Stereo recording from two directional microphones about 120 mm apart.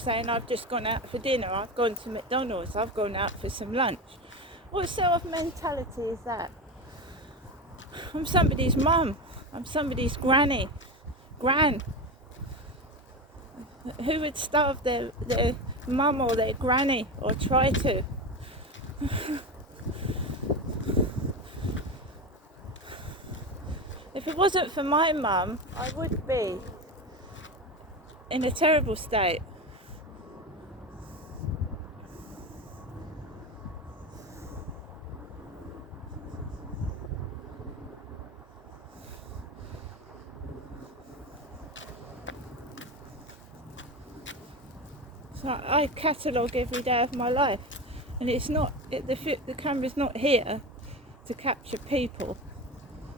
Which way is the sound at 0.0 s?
45° right (ahead or behind).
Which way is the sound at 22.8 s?
45° right (ahead or behind).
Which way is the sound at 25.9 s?
25° right (ahead or behind).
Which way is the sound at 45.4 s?
55° right (ahead or behind).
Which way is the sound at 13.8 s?
50° right (ahead or behind).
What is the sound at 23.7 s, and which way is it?
Speech, 45° right (ahead or behind).